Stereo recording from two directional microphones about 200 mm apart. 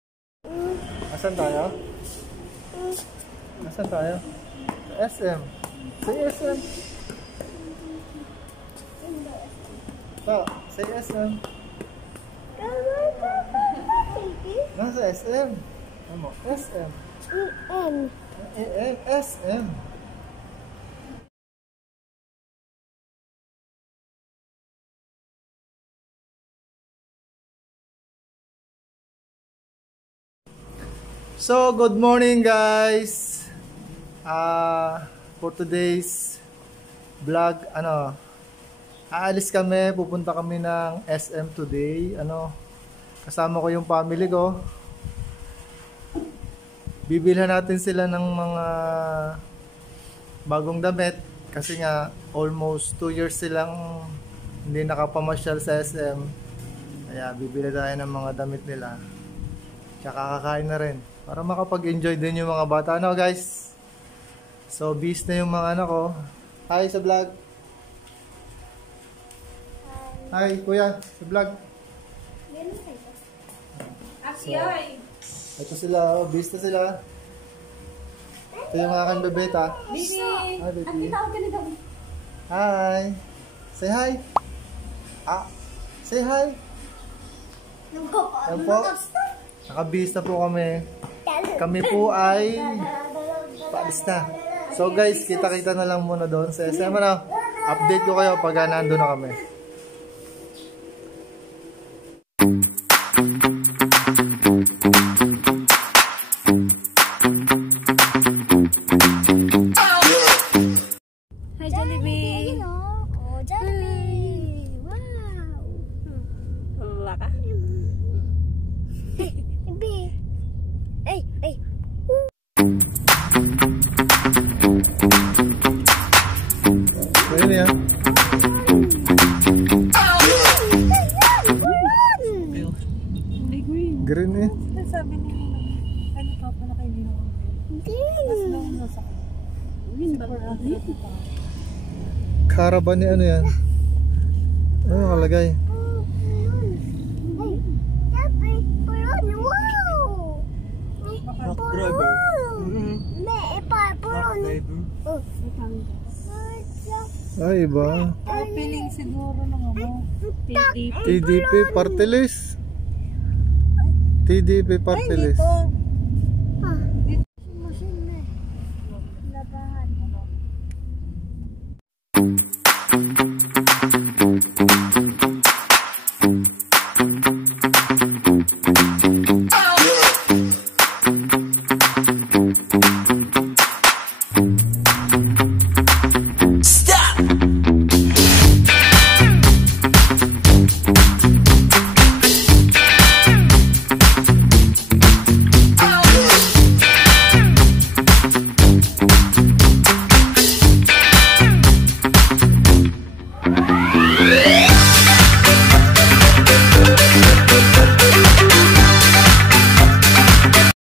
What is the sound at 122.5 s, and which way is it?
Music, 5° right (ahead or behind).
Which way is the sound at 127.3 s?
10° right (ahead or behind).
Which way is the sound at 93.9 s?
10° right (ahead or behind).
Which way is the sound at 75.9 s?
35° right (ahead or behind).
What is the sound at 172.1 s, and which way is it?
Music, 5° left (ahead or behind).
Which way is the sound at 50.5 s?
Centre (ahead or behind).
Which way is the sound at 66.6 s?
30° right (ahead or behind).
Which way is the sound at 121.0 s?
40° right (ahead or behind).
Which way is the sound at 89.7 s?
5° right (ahead or behind).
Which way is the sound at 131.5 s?
Centre (ahead or behind).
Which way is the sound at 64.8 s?
5° left (ahead or behind).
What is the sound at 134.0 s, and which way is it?
Vehicle, 15° left (ahead or behind).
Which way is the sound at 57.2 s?
Centre (ahead or behind).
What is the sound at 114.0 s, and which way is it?
Music, 25° left (ahead or behind).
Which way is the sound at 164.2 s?
5° left (ahead or behind).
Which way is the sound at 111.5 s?
35° left (ahead or behind).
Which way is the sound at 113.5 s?
30° left (ahead or behind).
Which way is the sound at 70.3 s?
55° right (ahead or behind).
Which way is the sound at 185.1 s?
5° right (ahead or behind).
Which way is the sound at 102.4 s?
5° right (ahead or behind).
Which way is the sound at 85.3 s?
20° right (ahead or behind).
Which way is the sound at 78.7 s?
25° right (ahead or behind).